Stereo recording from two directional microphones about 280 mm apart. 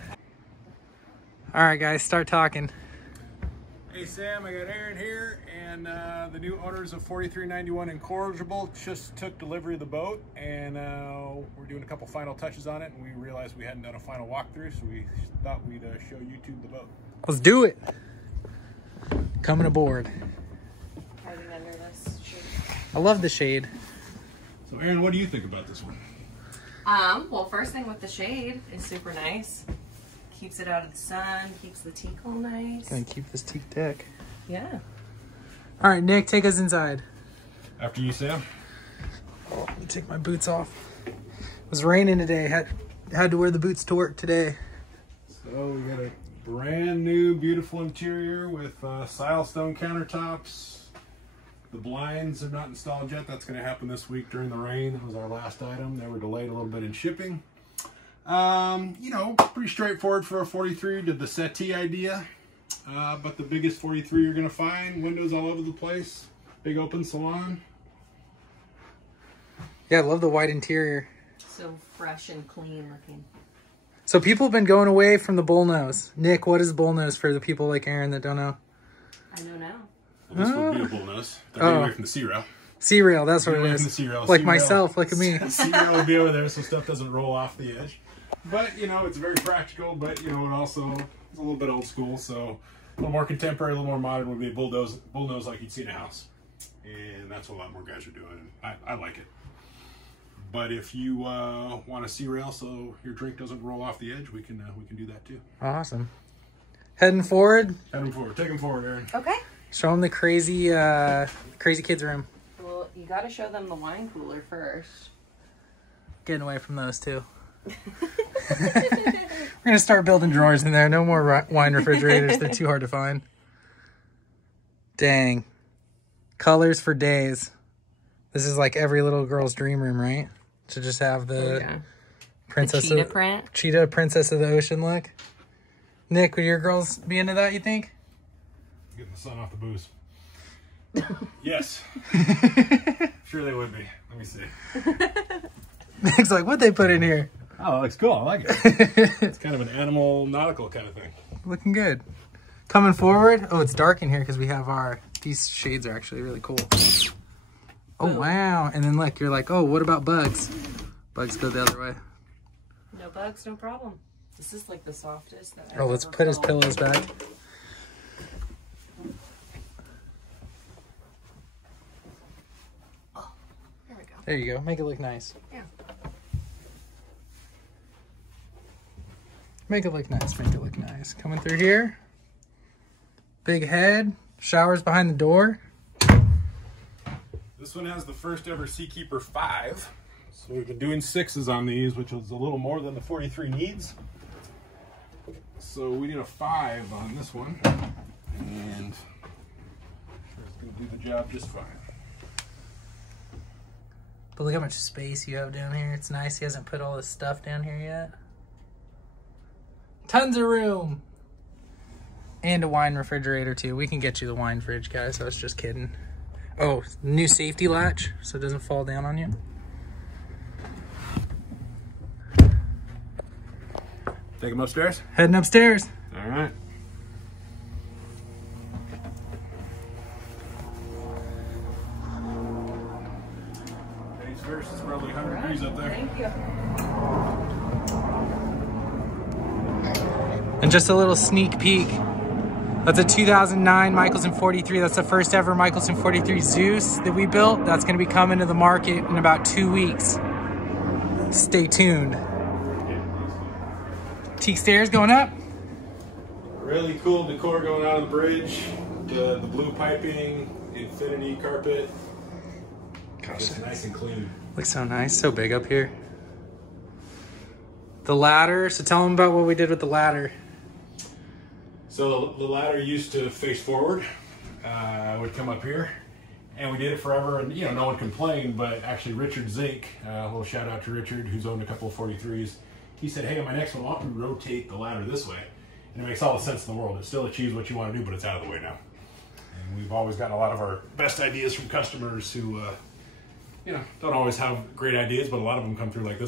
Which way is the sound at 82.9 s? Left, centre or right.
Centre.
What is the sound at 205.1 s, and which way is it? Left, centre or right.
Speech, centre.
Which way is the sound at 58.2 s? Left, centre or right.
Centre.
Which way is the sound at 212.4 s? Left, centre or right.
Centre.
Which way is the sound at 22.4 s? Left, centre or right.
Left.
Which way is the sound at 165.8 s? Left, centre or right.
Centre.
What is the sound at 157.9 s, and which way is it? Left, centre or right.
Speech, centre.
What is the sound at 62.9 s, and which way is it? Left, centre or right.
Speech, left.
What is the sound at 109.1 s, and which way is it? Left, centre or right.
Speech, centre.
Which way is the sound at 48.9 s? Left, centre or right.
Centre.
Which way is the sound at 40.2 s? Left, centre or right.
Centre.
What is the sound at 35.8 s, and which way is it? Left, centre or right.
Speech, centre.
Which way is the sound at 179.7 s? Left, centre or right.
Centre.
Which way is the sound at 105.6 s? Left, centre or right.
Centre.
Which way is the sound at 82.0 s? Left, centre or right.
Centre.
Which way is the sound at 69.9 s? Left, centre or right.
Centre.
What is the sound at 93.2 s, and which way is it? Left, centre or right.
Speech, centre.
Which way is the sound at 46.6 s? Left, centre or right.
Left.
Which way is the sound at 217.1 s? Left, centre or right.
Centre.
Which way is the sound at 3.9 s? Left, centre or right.
Centre.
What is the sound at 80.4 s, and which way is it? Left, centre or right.
Speech, centre.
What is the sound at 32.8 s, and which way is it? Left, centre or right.
Speech, centre.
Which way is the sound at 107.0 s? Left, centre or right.
Centre.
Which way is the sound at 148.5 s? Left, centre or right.
Centre.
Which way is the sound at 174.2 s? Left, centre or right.
Centre.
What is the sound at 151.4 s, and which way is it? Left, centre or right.
Speech, centre.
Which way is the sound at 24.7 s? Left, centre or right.
Right.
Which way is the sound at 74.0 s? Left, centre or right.
Centre.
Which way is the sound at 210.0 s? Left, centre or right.
Centre.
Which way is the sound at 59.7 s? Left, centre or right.
Centre.